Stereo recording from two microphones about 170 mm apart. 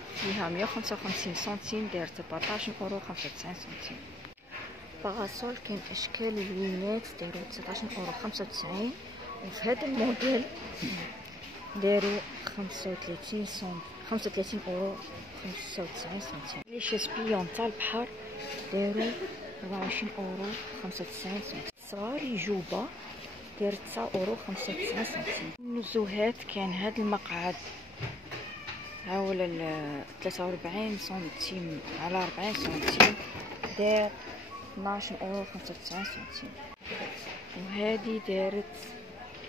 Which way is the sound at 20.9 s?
15° right (ahead or behind).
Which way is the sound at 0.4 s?
5° right (ahead or behind).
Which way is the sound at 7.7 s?
20° right (ahead or behind).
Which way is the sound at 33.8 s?
40° right (ahead or behind).